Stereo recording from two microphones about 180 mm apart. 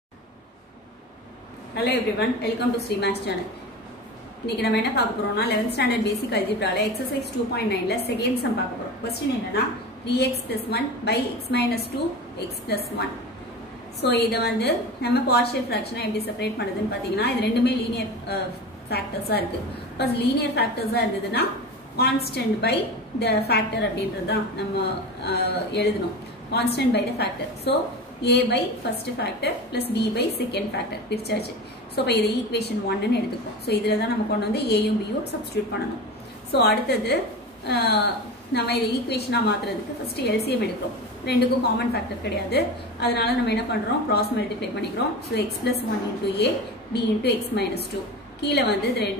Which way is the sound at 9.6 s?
65° left (ahead or behind).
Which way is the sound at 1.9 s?
65° left (ahead or behind).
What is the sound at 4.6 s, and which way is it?
A woman's voice, 65° left (ahead or behind).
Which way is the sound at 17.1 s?
65° left (ahead or behind).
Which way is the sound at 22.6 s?
65° left (ahead or behind).